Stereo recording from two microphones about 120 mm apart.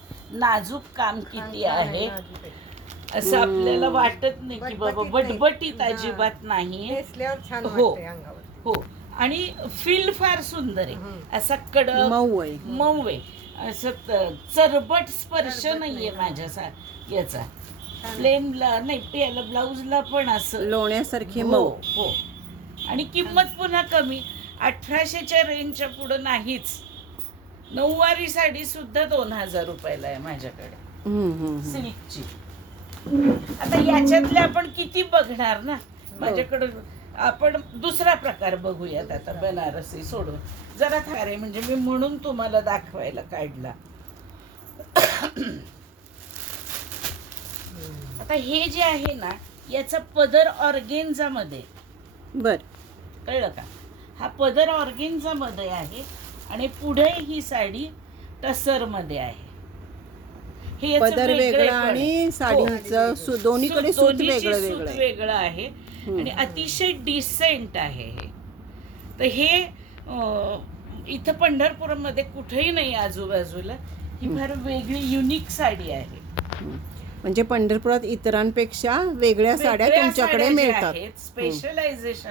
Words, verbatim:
नाजूक काम किती आहे असं आपल्याला वाटत नाही की बाबा बटबटीत अजिबात नाही. हो हो आणि फील फार सुंदर आहे, असा कडक मऊ आहे मऊ आहे, असं चरबट स्पर्श नाहीये माझ्या याचा. प्लेनला नाही याला ब्लाऊजला पण असं लोण्यासारखी मऊ. हो आणि किंमत पुन्हा कमी, अठराशेच्या रेंजच्या पुढं नाहीच. नऊवारी साडी सुद्धा दोन हजार रुपयाला आहे माझ्याकडे सिल्कची. आता याच्यातले आपण किती बघणार ना, माझ्याकडे आपण दुसरा प्रकार बघूयात आता बनारसी सोडून. जरा थारे म्हणजे मी म्हणून तुम्हाला दाखवायला काढला. आता हे जे आहे ना याचा पदर ऑर्गेन्झा मध्ये, बर कळलं का, हा पदर ऑर्गेन्झा मध्ये आहे आणि पुढे ही साडी टसर मध्ये आहे. हे पदर वेगळा आणि साडीचं दोन्हीकडे सूत वेगळं वेगळं वेगळं आहे आणि अतिशय डिसेंट आहे हे. तर हे इथं पंढरपूरमध्ये कुठेही नाही आजूबाजूला. ही फार वेगळी युनिक साडी आहे. म्हणजे पंढरपुरात इतरांपेक्षा वेगळ्या साड्या तुमच्याकडे मिळतात. स्पेशलायझेशन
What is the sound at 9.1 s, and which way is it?
A woman's voice, 70° right (ahead or behind).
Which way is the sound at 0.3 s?
30° right (ahead or behind).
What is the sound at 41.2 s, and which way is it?
Speech, 35° right (ahead or behind).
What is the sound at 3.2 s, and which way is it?
A woman's voice, 55° right (ahead or behind).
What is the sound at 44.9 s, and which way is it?
Cough, 25° right (ahead or behind).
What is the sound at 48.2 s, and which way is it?
A woman's voice, 50° right (ahead or behind).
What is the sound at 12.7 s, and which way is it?
A woman's voice, 65° right (ahead or behind).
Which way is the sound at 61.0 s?
35° right (ahead or behind).